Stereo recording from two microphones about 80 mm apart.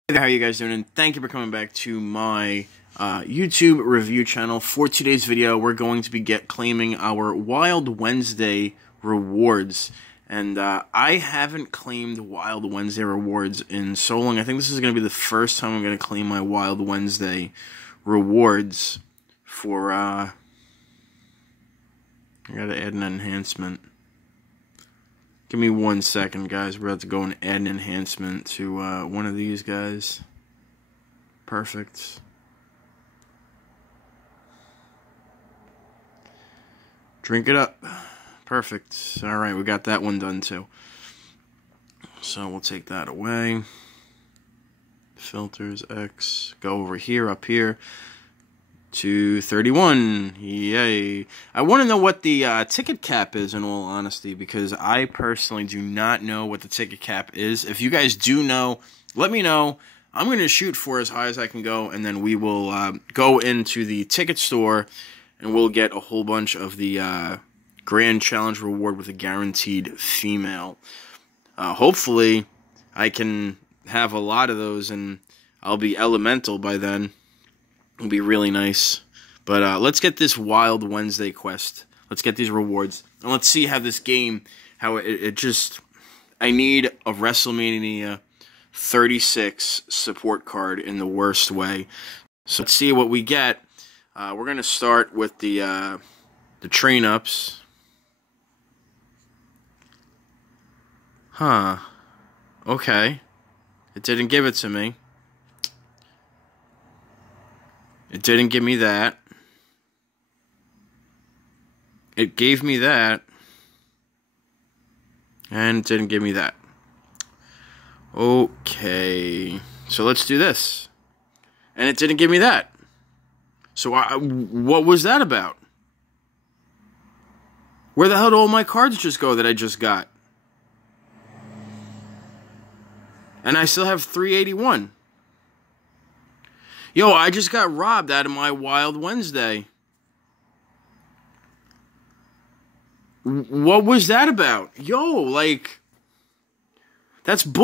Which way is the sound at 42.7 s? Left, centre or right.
Left.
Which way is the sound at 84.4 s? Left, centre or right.
Centre.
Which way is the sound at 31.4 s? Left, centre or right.
Left.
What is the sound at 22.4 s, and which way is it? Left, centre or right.
Speech, centre.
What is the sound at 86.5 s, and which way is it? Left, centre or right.
Speech, centre.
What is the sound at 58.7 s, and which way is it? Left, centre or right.
Speech, centre.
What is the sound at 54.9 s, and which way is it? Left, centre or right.
Speech, left.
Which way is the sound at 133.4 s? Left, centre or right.
Left.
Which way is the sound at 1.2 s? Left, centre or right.
Centre.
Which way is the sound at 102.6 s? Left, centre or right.
Centre.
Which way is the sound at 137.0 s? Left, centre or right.
Centre.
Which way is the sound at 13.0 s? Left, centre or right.
Left.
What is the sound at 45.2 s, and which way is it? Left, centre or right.
Speech, centre.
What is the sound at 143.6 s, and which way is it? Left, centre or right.
Speech, left.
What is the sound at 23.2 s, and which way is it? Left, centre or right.
Speech, left.